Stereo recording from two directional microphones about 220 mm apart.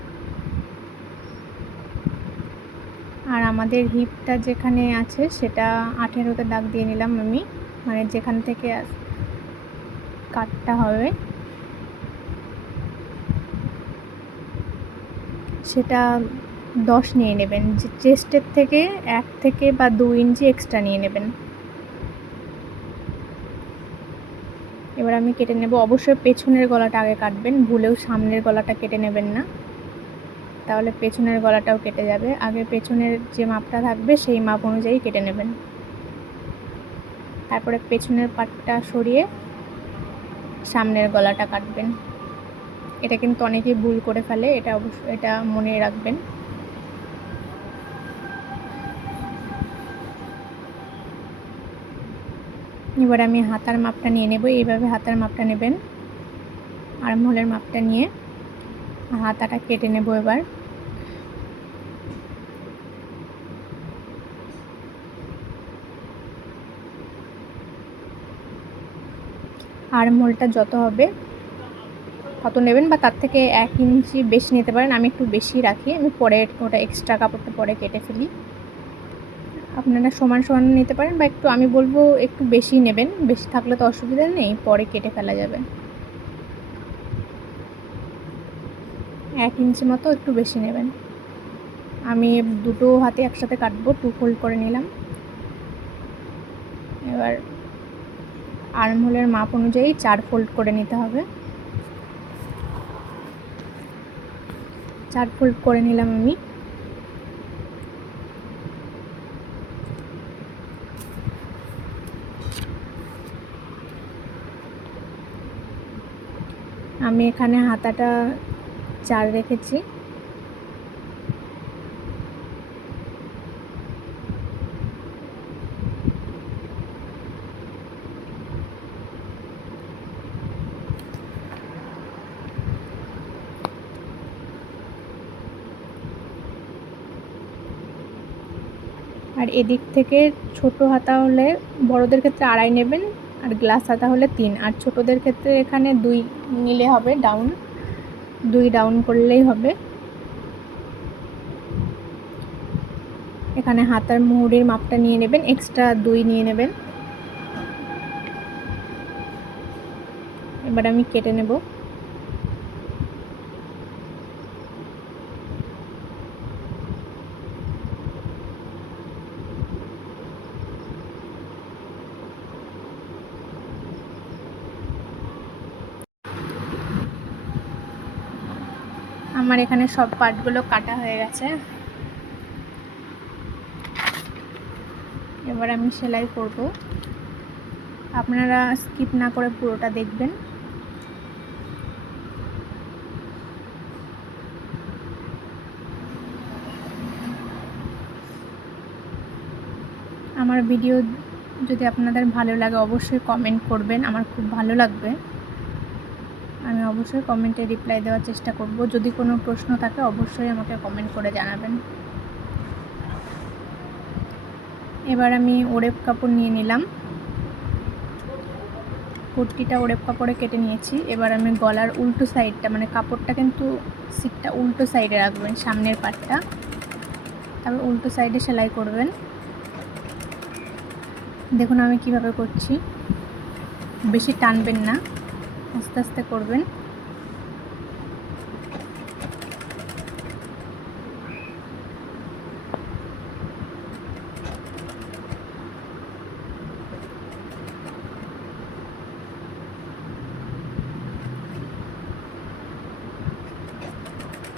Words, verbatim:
আর আমাদের হিপটা যেখানে আছে সেটা আঠেরোতে দাগ দিয়ে নিলাম আমি, মানে যেখান থেকে কাটটা হবে সেটা দশ নিয়ে নেবেন। চেস্টের থেকে এক থেকে বা দু ইঞ্চি এক্সট্রা নিয়ে নেবেন। এবার আমি কেটে নেব। অবশ্যই পেছনের গলাটা আগে কাটবেন, ভুলেও সামনের গলাটা কেটে নেবেন না, তাহলে পেছনের গলাটাও কেটে যাবে। আগে পেছনের যে মাপটা থাকবে সেই মাপ অনুযায়ী কেটে নেবেন। তারপরে পেছনের পাটটা সরিয়ে সামনের গলাটা কাটবেন। এটা কিন্তু অনেকেই ভুল করে ফেলে, এটা অবশ্যই এটা মনে রাখবেন। এবার আমি হাতার মাপটা নিয়ে নেব। এইভাবে হাতার মাপটা নেবেন, আর্মহোলের মাপটা নিয়ে হাতাটা কেটে নেব। এবার আর্মহোলটা যত হবে তত নেবেন, বা তার থেকে এক ইঞ্চি বেশি নিতে পারেন। আমি একটু বেশি রাখি, আমি পরে ওটা এক্সট্রা কাপড়টা পরে কেটে ফেলি। আপনারা সমান সমান নিতে পারেন, বা একটু আমি বলবো একটু বেশি নেবেন, বেশি থাকলে তো অসুবিধা নেই, পরে কেটে ফেলা যাবে। এক ইঞ্চি মতো একটু বেশি নেবেন। আমি দুটো হাতে একসাথে কাটবো, টু ফোল্ড করে নিলাম। এবার আর্মহোলের মাপ অনুযায়ী চার ফোল্ড করে নিতে হবে। চার ফোল্ড করে নিলাম আমি। আমি এখানে হাতাটা চার রেখেছি। আর এদিক থেকে ছোট হাতা হলে বড়দের ক্ষেত্রে আড়াই নেবেন, আর গ্লাস হাতা হলে তিন, আর ছোটদের ক্ষেত্রে এখানে দুই নিলে হবে, ডাউন দুই ডাউন করলেই হবে। এখানে হাতার মুহুরির মাপটা নিয়ে নেবেন, এক্সট্রা দুই নিয়ে নেবেন। এবার আমি কেটে নেব। আমার এখানে সব পার্টগুলো কাটা হয়ে গেছে। এবার আমি সেলাই করব। আপনারা স্কিপ না করে পুরোটা দেখবেন। আমার ভিডিও যদি আপনাদের ভালো লাগে অবশ্যই কমেন্ট করবেন, আমার খুব ভালো লাগবে। আমি অবশ্যই কমেন্টে রিপ্লাই দেওয়ার চেষ্টা করব। যদি কোনো প্রশ্ন থাকে অবশ্যই আমাকে কমেন্ট করে জানাবেন। এবার আমি ওড়েপ কাপড় নিয়ে নিলাম, কুর্তিটা ওড়েপ কাপড়ে কেটে নিয়েছি। এবার আমি গলার উল্টো সাইডটা, মানে কাপড়টা কিন্তু সিটটা উল্টো সাইডে রাখবেন, সামনের পাটটা, তারপর উল্টো সাইডে সেলাই করবেন। দেখুন আমি কিভাবে করছি, বেশি টানবেন না, আস্তে আস্তে করবেন।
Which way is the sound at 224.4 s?
10° right (ahead or behind).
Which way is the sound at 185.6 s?
10° right (ahead or behind).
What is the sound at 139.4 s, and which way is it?
Speech, 10° right (ahead or behind).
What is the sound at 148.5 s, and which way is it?
Speech, 10° right (ahead or behind).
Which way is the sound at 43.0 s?
10° right (ahead or behind).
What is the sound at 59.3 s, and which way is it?
A woman's voice, 10° right (ahead or behind).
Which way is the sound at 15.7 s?
10° right (ahead or behind).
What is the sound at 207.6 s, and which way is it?
Speech, 10° right (ahead or behind).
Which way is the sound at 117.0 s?
10° right (ahead or behind).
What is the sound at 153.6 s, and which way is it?
Speech, 10° right (ahead or behind).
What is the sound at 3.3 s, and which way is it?
Speech, 10° right (ahead or behind).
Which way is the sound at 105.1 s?
10° right (ahead or behind).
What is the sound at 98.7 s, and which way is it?
A woman's voice, 10° right (ahead or behind).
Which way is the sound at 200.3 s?
10° right (ahead or behind).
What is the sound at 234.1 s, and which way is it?
Speech, 10° right (ahead or behind).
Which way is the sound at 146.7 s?
25° right (ahead or behind).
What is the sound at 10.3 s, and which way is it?
A woman's voice, 10° right (ahead or behind).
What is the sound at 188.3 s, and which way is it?
Speech, 10° right (ahead or behind).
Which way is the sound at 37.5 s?
10° right (ahead or behind).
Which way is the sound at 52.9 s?
10° right (ahead or behind).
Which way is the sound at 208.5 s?
10° right (ahead or behind).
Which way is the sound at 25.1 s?
10° right (ahead or behind).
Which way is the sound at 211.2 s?
10° right (ahead or behind).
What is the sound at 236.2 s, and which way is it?
Speech, 10° right (ahead or behind).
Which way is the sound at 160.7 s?
10° right (ahead or behind).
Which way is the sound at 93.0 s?
10° right (ahead or behind).